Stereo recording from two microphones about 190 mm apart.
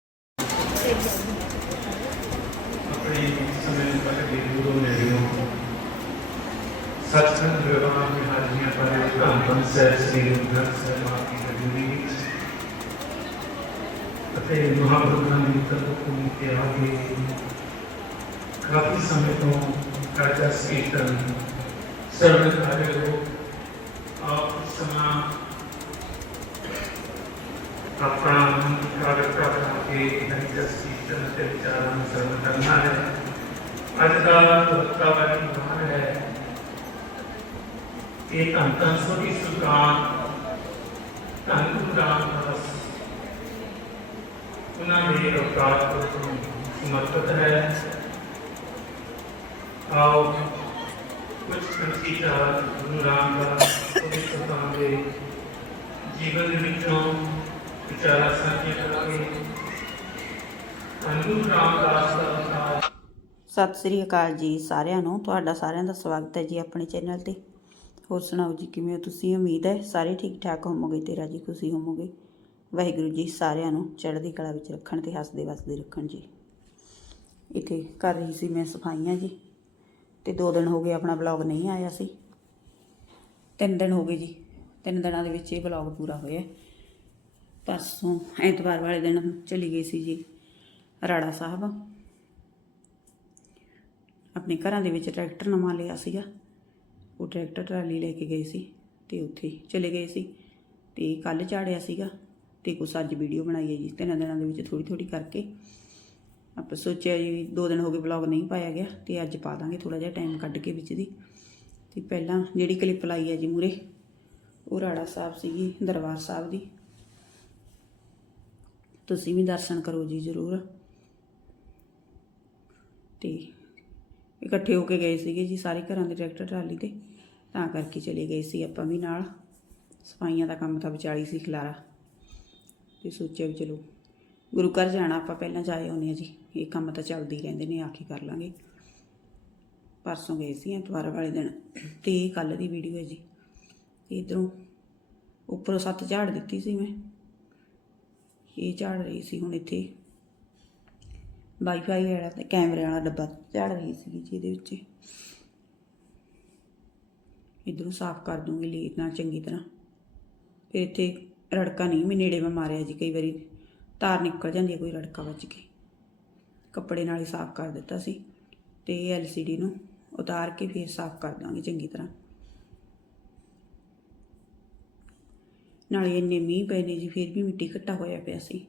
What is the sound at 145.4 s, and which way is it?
A woman's voice, 15° left (ahead or behind).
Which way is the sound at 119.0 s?
10° left (ahead or behind).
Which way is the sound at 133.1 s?
15° left (ahead or behind).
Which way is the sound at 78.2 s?
10° left (ahead or behind).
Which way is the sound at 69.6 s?
15° left (ahead or behind).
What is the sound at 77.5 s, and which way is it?
A woman's voice, 10° left (ahead or behind).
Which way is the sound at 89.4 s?
15° left (ahead or behind).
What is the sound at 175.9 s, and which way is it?
A woman's voice, 10° left (ahead or behind).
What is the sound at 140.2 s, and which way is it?
A woman's voice, 15° left (ahead or behind).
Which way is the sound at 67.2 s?
15° left (ahead or behind).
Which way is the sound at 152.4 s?
20° left (ahead or behind).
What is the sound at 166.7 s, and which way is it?
A woman's voice, 15° left (ahead or behind).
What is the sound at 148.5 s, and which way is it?
A woman's voice, 15° left (ahead or behind).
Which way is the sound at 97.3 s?
10° left (ahead or behind).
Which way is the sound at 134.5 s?
15° left (ahead or behind).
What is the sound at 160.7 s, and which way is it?
A woman's voice, 15° left (ahead or behind).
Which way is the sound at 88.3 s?
50° left (ahead or behind).